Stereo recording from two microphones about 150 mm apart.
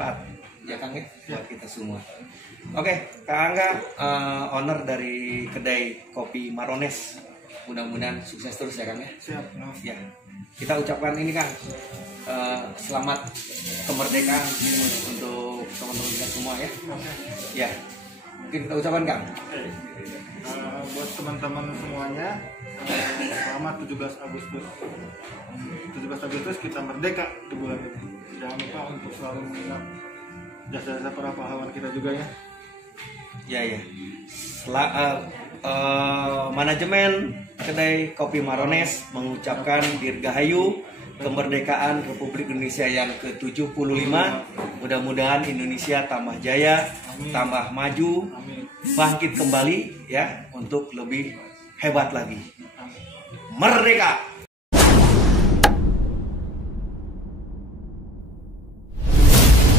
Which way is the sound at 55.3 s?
Centre (ahead or behind).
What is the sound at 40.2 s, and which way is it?
Speech, 10° right (ahead or behind).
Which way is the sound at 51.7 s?
15° right (ahead or behind).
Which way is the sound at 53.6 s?
15° right (ahead or behind).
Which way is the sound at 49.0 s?
15° right (ahead or behind).